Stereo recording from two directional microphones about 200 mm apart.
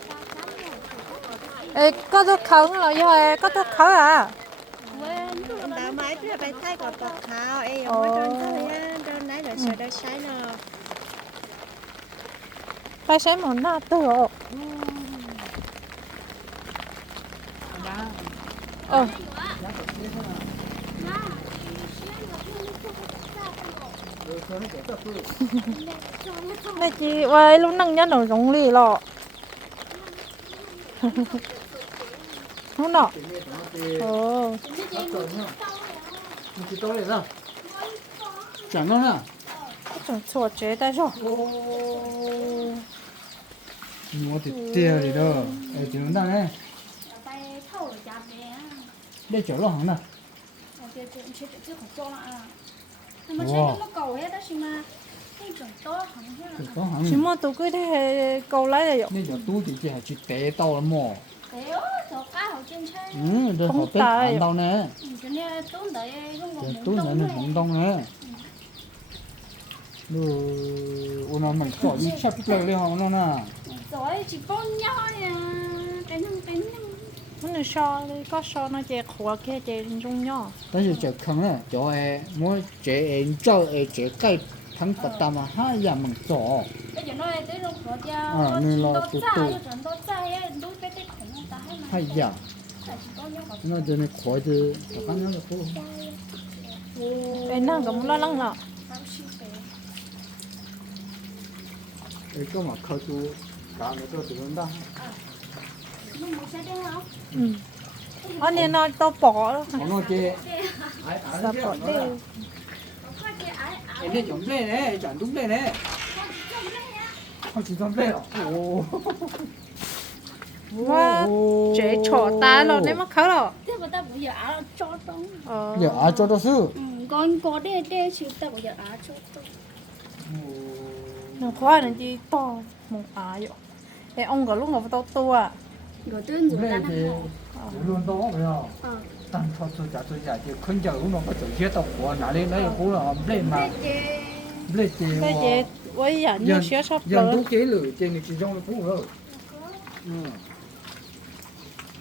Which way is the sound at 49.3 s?
35° left (ahead or behind).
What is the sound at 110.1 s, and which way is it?
A woman's voice, 30° right (ahead or behind).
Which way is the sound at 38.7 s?
45° left (ahead or behind).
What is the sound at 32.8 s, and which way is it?
Speech, 15° right (ahead or behind).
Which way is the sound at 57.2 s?
10° right (ahead or behind).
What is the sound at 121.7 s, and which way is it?
Speech, 5° right (ahead or behind).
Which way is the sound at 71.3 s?
35° left (ahead or behind).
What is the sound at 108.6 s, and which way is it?
Speech, 10° right (ahead or behind).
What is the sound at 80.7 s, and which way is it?
Speech, 40° left (ahead or behind).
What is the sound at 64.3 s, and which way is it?
Speech, 30° left (ahead or behind).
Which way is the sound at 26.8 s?
10° right (ahead or behind).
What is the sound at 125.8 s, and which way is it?
Speech, 30° left (ahead or behind).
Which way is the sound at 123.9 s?
35° right (ahead or behind).